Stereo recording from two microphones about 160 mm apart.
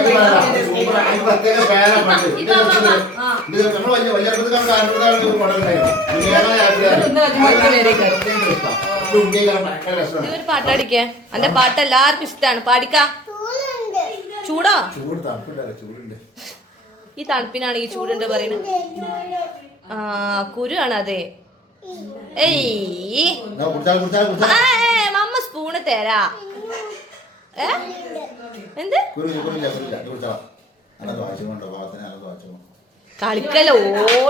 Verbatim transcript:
പ്രത്യേക പേരാണ് പണ്ട് ഇത് നമ്മൾ വലിയ വലിയപ്പത്തിൽ നമുക്ക് ആണ്ടുകാരുടെ ഒരു മോഡലുണ്ടായിരുന്നു പാട്ടടിക്കേ അന്റെ പാട്ട് എല്ലാവർക്കും ഇഷ്ടമാണ് പാടിക്കാ ചൂടാ ചൂട് തണുപ്പുണ്ടല്ലോ ചൂടുണ്ട് ഈ തണുപ്പിനാണ് ഈ ചൂടുണ്ട് പറയുന്നത് ആ കുരുവാണ് അതെ ഏയ് മമ്മ സ്പൂണ് തരാ ഏ എന്ത് കളിക്കല്ലോ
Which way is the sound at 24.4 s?
Centre (ahead or behind).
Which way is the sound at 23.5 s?
70° left (ahead or behind).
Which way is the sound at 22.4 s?
5° right (ahead or behind).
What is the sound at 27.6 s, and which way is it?
A woman's voice, centre (ahead or behind).